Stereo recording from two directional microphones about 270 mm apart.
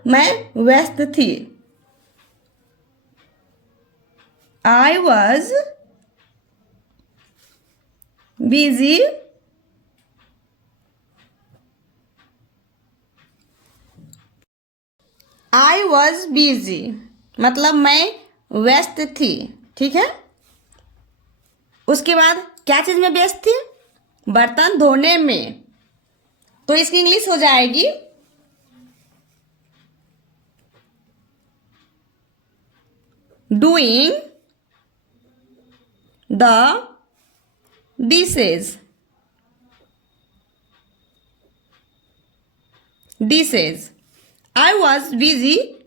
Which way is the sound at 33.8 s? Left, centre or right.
Right.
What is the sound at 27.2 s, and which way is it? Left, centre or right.
A woman's voice, centre.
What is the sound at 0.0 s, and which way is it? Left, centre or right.
A woman's voice, right.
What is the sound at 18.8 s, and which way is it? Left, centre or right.
A woman's voice, right.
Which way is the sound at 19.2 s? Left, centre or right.
Centre.